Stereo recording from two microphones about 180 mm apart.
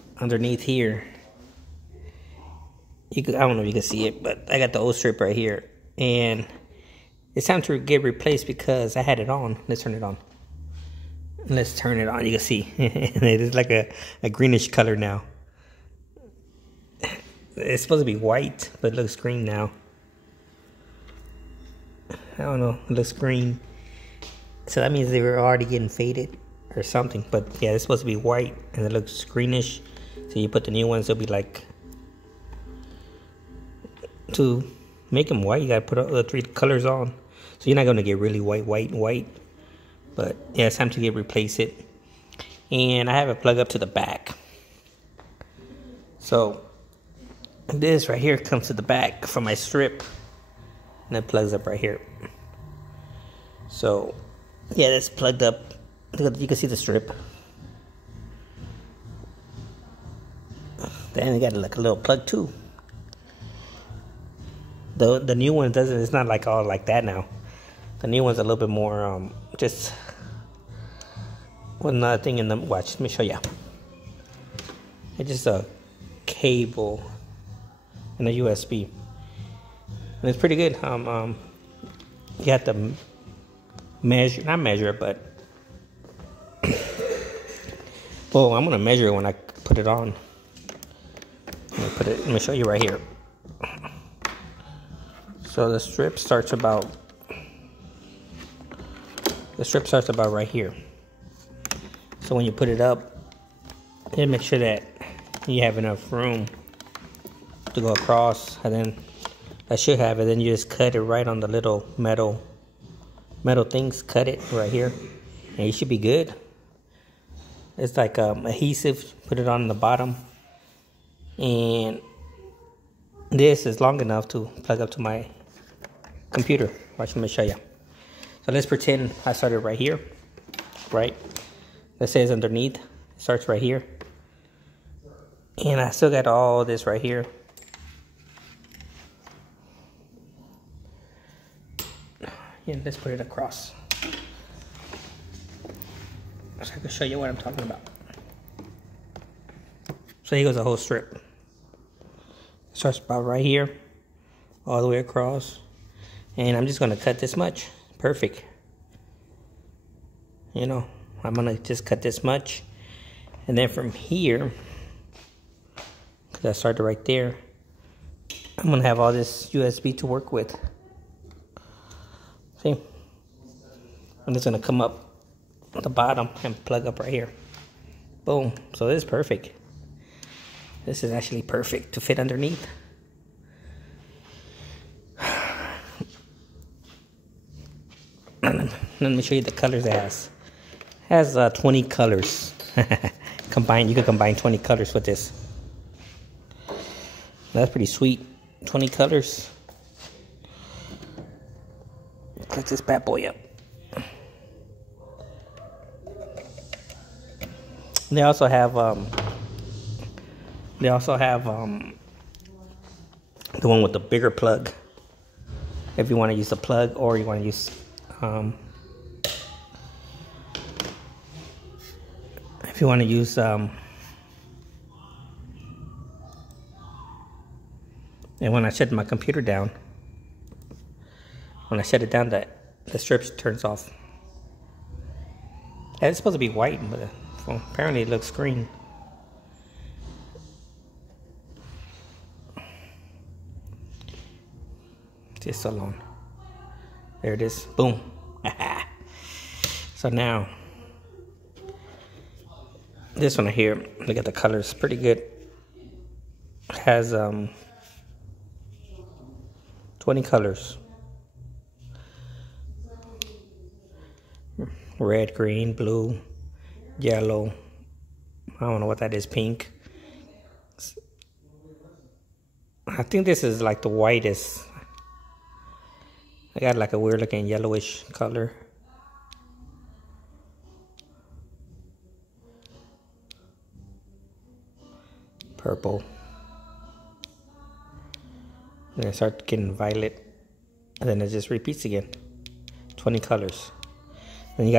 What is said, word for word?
underneath here. You could, I don't know if you can see it, but I got the old strip right here. And it's time to get replaced because I had it on. Let's turn it on. Let's turn it on. You can see it is like a, a greenish color now. It's supposed to be white, but it looks green now. I don't know. It looks green. So that means they were already getting faded or something. But yeah, it's supposed to be white and it looks greenish. So you put the new ones, it'll be like... To make them white, you gotta put all the three colors on. So you're not gonna get really white, white, white. But yeah, it's time to get replace it. And I have it plug up to the back. So this right here comes to the back from my strip. And it plugs up right here. So yeah, that's plugged up. You can see the strip. Then we got like a little plug too. The the new one doesn't, it's not like all like that now. The new one's a little bit more, um, just one other thing in the, watch, let me show you. It's just a cable and a U S B. And it's pretty good. Um, um, you have to measure, not measure it, but, well, I'm going to measure it when I put it on. Let me put it, let me show you right here. So the strip starts about, the strip starts about right here. So when you put it up, you make sure that you have enough room to go across, and then I should have it. Then you just cut it right on the little metal, metal things. Cut it right here, and you should be good. It's like um, adhesive. Put it on the bottom, and this is long enough to plug up to my computer. Watch, let me show you. So let's pretend I started right here, right? Let's say it's underneath. It starts right here. And I still got all this right here. Yeah, let's put it across. So I can show you what I'm talking about. So here goes the whole strip. It starts about right here, all the way across. And I'm just going to cut this much. Perfect. You know, I'm going to just cut this much. And then from here, because I started right there, I'm going to have all this U S B to work with. See? I'm just going to come up at the bottom and plug up right here. Boom. So this is perfect. This is actually perfect to fit underneath. Let me show you the colors it has. It has uh, twenty colors. Combined, you can combine twenty colors with this. That's pretty sweet. twenty colors. Click this bad boy up. They also have um. They also have um. The one with the bigger plug. If you want to use the plug, or you want to use um. If you want to use um. And when I shut my computer down, when I shut it down, that the strip turns off. And it's supposed to be white, but well, apparently it looks green. Just so long. There it is. Boom. So now, this one here, look at the colors, pretty good. It has um. twenty colors. Red, green, blue, yellow. I don't know what that is, pink. I think this is like the whitest. I got like a weird looking yellowish color. Purple. And I start getting violet, and then it just repeats again. twenty colors. Then you got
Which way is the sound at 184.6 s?
10° left (ahead or behind).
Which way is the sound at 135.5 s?
Centre (ahead or behind).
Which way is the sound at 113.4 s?
5° right (ahead or behind).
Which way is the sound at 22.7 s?
5° left (ahead or behind).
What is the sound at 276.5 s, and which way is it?
Speech, centre (ahead or behind).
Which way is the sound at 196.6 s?
20° right (ahead or behind).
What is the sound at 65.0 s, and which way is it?
A man's voice, 15° right (ahead or behind).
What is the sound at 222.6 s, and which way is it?
Speech, 15° right (ahead or behind).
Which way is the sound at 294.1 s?
Centre (ahead or behind).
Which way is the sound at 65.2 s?
Centre (ahead or behind).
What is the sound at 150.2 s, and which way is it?
A man's voice, 5° right (ahead or behind).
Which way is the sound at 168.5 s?
10° right (ahead or behind).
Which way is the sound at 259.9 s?
5° right (ahead or behind).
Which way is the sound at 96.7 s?
Centre (ahead or behind).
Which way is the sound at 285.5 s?
Centre (ahead or behind).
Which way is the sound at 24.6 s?
5° right (ahead or behind).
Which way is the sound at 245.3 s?
Centre (ahead or behind).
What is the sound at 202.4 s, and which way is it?
Speech, 15° right (ahead or behind).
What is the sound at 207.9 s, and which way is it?
Speech, 5° left (ahead or behind).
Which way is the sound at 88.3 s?
15° right (ahead or behind).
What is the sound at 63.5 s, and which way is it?
Music, 20° right (ahead or behind).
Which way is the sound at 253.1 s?
Centre (ahead or behind).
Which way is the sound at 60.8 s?
10° right (ahead or behind).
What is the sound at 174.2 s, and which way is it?
Speech, centre (ahead or behind).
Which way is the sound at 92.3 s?
5° left (ahead or behind).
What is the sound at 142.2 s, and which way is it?
Speech, 5° left (ahead or behind).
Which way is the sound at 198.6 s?
20° right (ahead or behind).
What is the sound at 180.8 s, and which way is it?
Speech, 5° left (ahead or behind).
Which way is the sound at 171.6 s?
10° right (ahead or behind).